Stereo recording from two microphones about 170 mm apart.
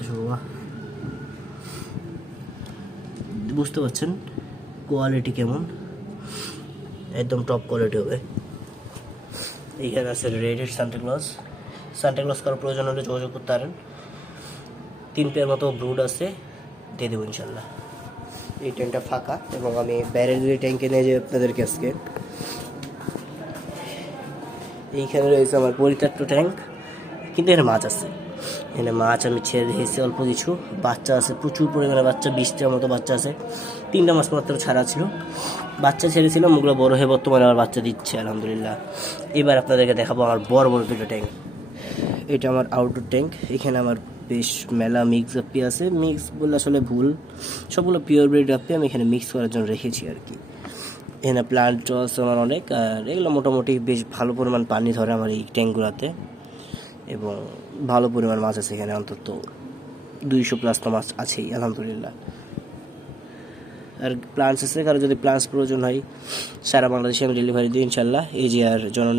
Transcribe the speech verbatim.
বাবা বুঝতে পারছেন কোয়ালিটি কেমন, একদম টপ কোয়ালিটি হবে। এইখানে আছে রেডেড সান্টাক্লজ। সান্টাক্লজ করার প্রয়োজন হলে যোগাযোগ করতে পারেন। তিন পেয়ার মতো ব্রুড আছে, দিয়ে দেবো ইনশাল্লাহ। এই ট্যাঙ্কটা ফাঁকা এবং আমি ব্যারেল ট্যাঙ্কে নিয়ে যাই আপনাদেরকে আজকে। এইখানে রয়েছে আমার পরিত্যক্ত ট্যাঙ্ক, কিন্তু এখানে মাছ আছে। এখানে মাছ আমি ছেড়ে দিয়েছি অল্প কিছু, বাচ্চা আছে প্রচুর পরিমাণে বাচ্চা, বিশটার মতো বাচ্চা আছে। তিনটা মাছ মাত্র ছাড়া ছিল, বাচ্চা ছেড়েছিলাম, ওগুলো বড় হয়ে বর্তমানে আমার বাচ্চা দিচ্ছে আলহামদুলিল্লাহ। এবার আপনাদেরকে দেখাবো আমার বড় বড় দুটো ট্যাঙ্ক। এটা আমার আউটডোর ট্যাঙ্ক। এখানে আমার বেশ মেলা মিক্স গাপ্পি আছে। মিক্স বললে আসলে ভুল, সবগুলো পিওর ব্রিড গাপ্পি আমি এখানে মিক্স করার জন্য রেখেছি আর কি। এখানে প্লান্ট জলস আমার অনেক, আর এগুলো মোটামুটি বেশ ভালো পরিমাণ পানি ধরে আমার এই ট্যাঙ্কগুলোতে, এবং ভালো পরিমাণ মাছ আছে এখানে। অন্তত দুইশো প্লাস তো মাছ আছেই আলহামদুলিল্লাহ। আর প্লান্টস আছে, কারো যদি প্লান্টস প্রয়োজন হয় সারা বাংলাদেশে আমি ডেলিভারি দিই ইনশাল্লাহ। এই যে আর জননী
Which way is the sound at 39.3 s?
10° right (ahead or behind).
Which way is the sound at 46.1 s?
20° right (ahead or behind).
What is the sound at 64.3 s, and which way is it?
Speech, 20° right (ahead or behind).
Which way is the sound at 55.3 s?
40° right (ahead or behind).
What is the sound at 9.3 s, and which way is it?
Speech, 15° right (ahead or behind).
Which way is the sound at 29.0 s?
10° right (ahead or behind).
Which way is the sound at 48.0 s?
Centre (ahead or behind).